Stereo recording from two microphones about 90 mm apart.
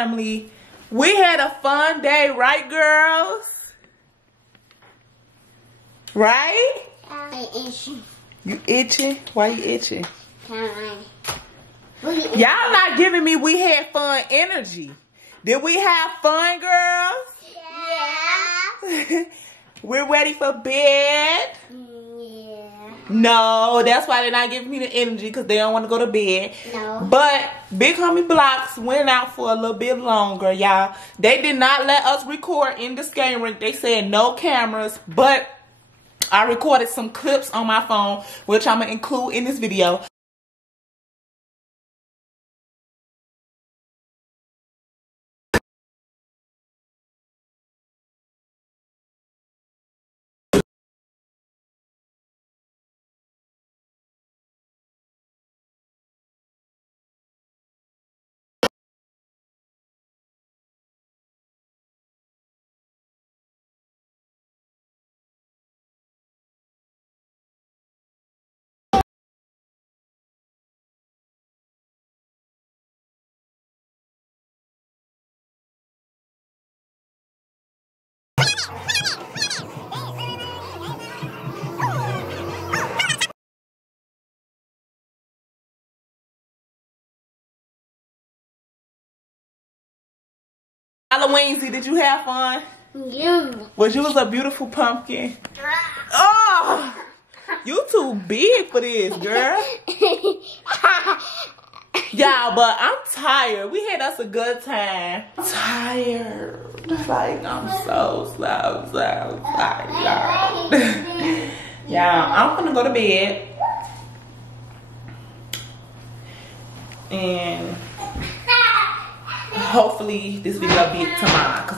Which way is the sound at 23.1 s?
15° left (ahead or behind).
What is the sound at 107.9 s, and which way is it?
A woman's voice, 15° left (ahead or behind).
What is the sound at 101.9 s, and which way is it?
A woman's voice, 15° left (ahead or behind).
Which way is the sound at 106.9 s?
15° right (ahead or behind).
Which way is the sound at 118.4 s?
20° right (ahead or behind).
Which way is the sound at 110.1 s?
20° right (ahead or behind).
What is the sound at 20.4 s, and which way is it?
A woman's voice, 15° left (ahead or behind).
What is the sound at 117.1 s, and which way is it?
A woman's voice, 20° left (ahead or behind).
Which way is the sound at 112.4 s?
10° left (ahead or behind).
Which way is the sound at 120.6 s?
20° right (ahead or behind).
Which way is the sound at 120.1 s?
10° left (ahead or behind).